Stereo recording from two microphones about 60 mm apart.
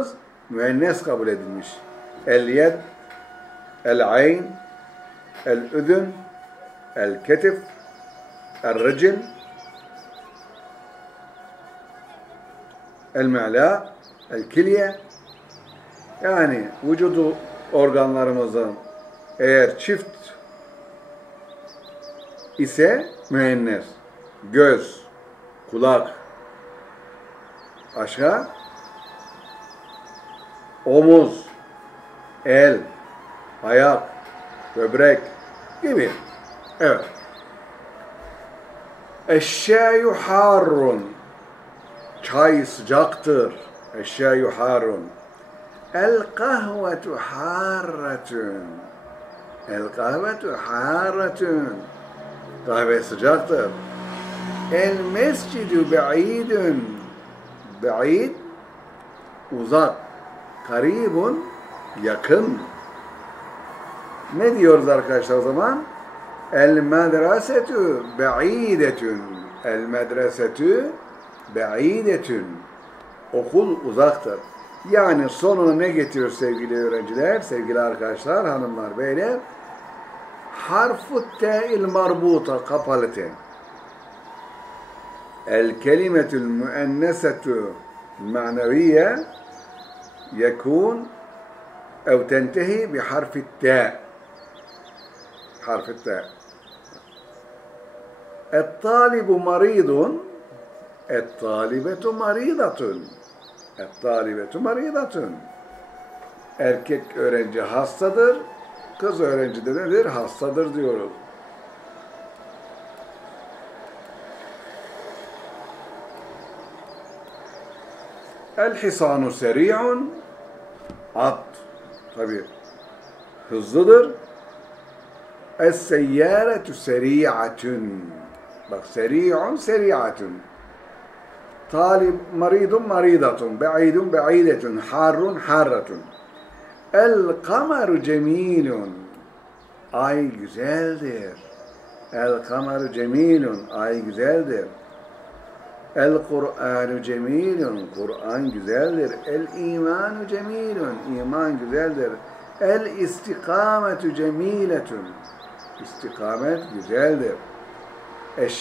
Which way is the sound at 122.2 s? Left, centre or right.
Left.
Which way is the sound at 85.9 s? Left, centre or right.
Centre.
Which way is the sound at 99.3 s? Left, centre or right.
Left.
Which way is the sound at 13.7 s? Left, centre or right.
Centre.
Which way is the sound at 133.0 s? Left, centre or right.
Centre.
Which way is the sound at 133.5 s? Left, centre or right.
Centre.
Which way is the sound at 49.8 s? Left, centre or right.
Centre.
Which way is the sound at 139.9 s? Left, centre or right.
Centre.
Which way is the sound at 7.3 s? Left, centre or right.
Centre.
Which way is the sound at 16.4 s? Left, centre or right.
Centre.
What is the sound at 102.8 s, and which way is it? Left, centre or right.
A man's voice, left.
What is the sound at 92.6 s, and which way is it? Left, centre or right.
Speech, centre.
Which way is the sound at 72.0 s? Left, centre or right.
Left.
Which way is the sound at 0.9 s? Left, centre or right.
Centre.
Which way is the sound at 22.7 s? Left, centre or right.
Left.